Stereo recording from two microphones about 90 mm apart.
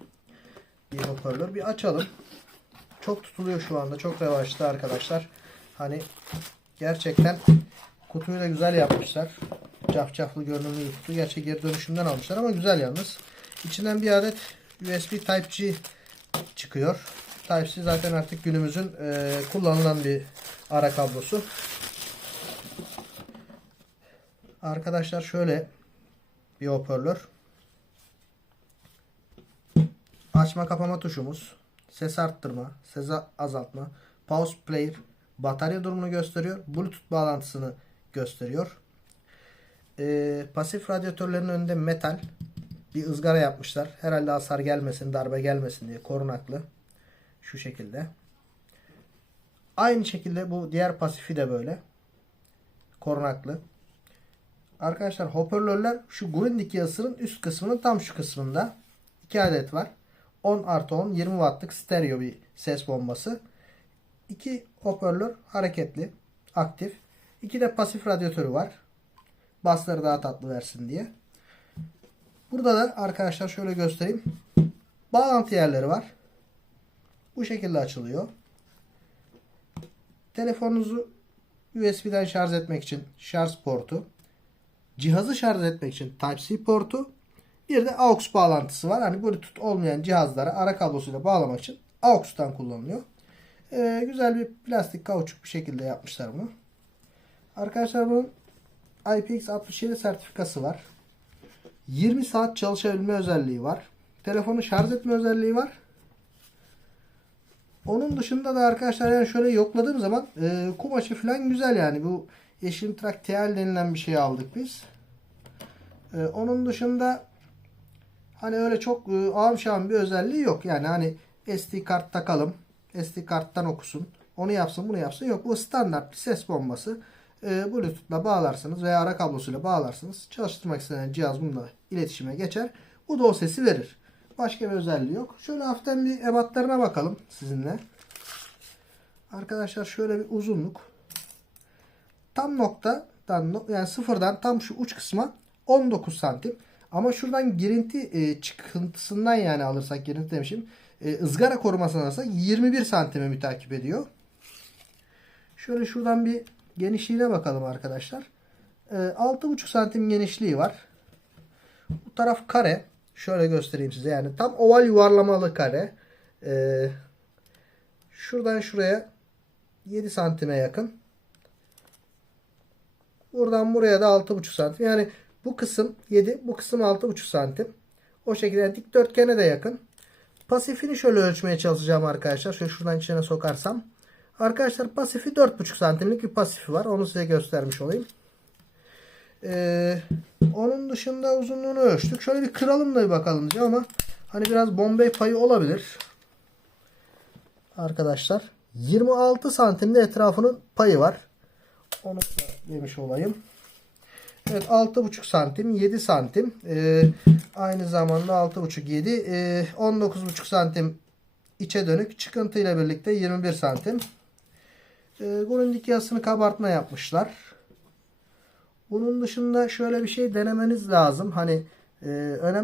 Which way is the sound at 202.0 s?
20° left (ahead or behind).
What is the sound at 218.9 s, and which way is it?
Speech, 10° right (ahead or behind).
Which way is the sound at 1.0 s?
15° right (ahead or behind).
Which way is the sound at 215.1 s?
Centre (ahead or behind).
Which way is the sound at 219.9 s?
15° right (ahead or behind).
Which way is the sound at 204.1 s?
5° left (ahead or behind).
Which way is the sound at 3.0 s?
5° right (ahead or behind).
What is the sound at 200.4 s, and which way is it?
Speech, 45° left (ahead or behind).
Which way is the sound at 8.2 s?
25° left (ahead or behind).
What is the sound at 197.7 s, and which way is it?
Speech, 60° left (ahead or behind).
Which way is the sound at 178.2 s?
20° right (ahead or behind).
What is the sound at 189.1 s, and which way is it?
Speech, 5° right (ahead or behind).